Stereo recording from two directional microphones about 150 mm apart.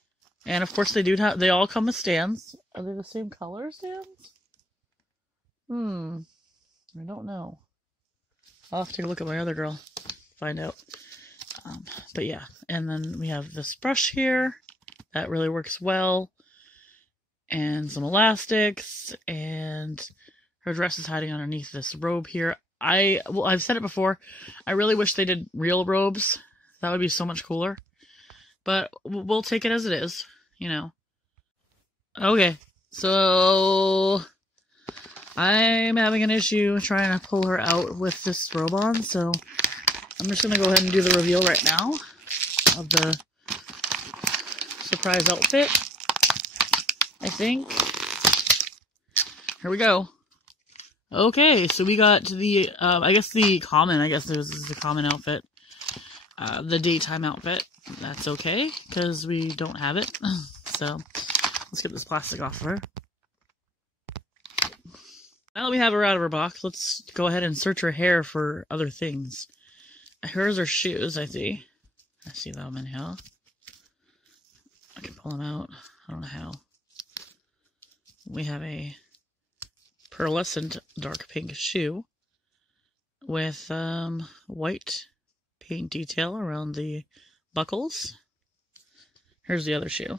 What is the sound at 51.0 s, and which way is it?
Speech, 40° left (ahead or behind).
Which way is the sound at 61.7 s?
20° left (ahead or behind).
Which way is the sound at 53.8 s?
25° left (ahead or behind).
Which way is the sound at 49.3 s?
Centre (ahead or behind).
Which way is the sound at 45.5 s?
5° right (ahead or behind).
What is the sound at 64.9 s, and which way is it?
Speech, centre (ahead or behind).